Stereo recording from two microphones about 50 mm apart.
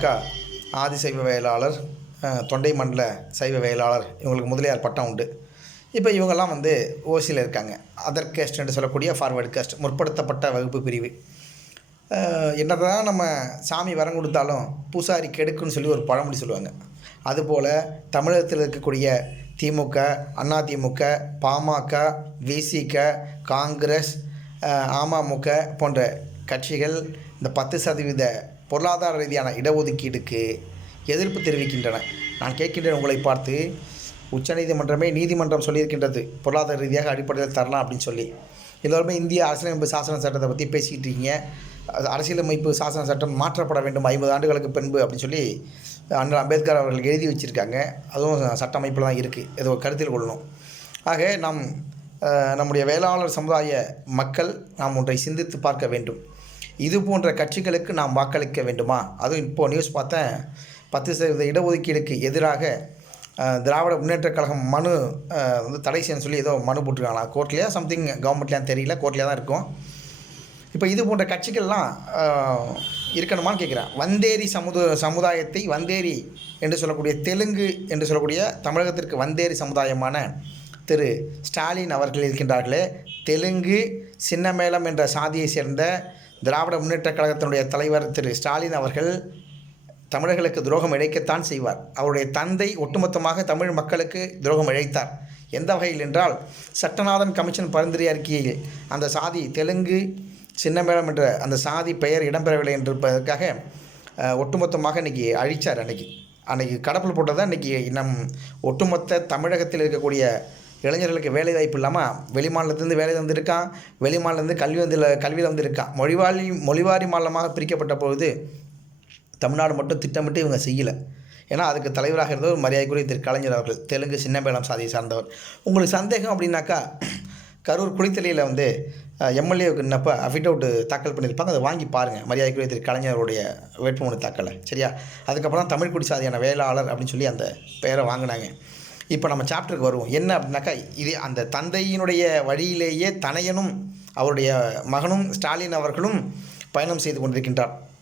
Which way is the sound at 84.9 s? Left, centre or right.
Left.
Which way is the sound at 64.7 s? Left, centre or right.
Left.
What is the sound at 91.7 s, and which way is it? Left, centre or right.
A man's voice, left.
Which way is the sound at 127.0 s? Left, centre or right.
Left.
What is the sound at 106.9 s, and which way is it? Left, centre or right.
A man's voice, left.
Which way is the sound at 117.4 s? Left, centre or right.
Left.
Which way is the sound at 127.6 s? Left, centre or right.
Left.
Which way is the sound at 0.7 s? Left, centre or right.
Left.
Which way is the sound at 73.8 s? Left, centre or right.
Left.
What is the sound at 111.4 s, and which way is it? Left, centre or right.
A man's voice, left.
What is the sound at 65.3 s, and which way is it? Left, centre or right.
A man's voice, left.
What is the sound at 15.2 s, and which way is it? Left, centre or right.
A man's voice, left.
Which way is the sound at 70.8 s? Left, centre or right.
Left.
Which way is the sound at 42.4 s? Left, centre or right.
Left.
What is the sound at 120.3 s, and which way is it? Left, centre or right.
A man's voice, left.